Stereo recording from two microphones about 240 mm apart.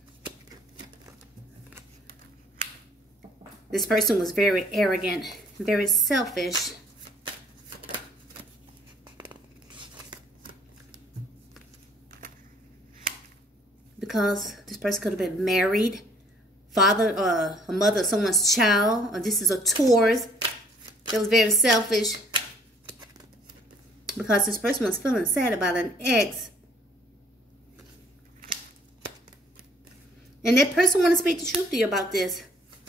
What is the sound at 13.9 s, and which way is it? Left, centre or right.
A woman's voice, centre.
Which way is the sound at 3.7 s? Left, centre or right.
Centre.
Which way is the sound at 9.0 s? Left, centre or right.
Centre.